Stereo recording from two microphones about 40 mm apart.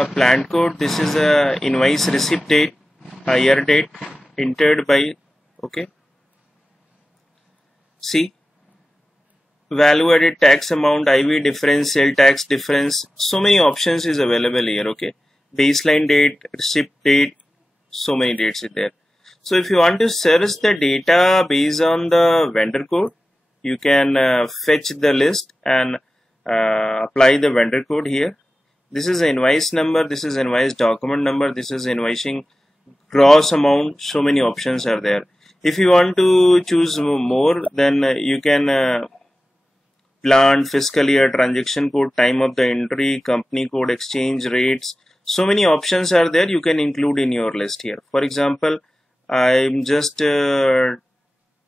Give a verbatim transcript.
a plant code. This is a invoice receipt date, a year date entered by, okay. See, value added tax amount, I V difference, sale tax difference, so many options is available here, okay. Baseline date, receipt date, so many dates is there. So if you want to search the data based on the vendor code, you can uh, fetch the list and uh, apply the vendor code here. This is invoice number, this is invoice document number, this is invoicing gross amount, so many options are there. If you want to choose more, then uh, you can uh, plant, fiscal year, transaction code, time of the entry, company code, exchange rates, so many options are there you can include in your list here. For example, I'm just uh,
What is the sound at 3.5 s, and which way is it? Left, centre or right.
Speech, centre.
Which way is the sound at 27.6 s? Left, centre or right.
Centre.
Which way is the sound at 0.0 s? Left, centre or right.
Centre.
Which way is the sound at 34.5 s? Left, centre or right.
Centre.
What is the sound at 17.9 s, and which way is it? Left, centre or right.
Speech, centre.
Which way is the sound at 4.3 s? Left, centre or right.
Centre.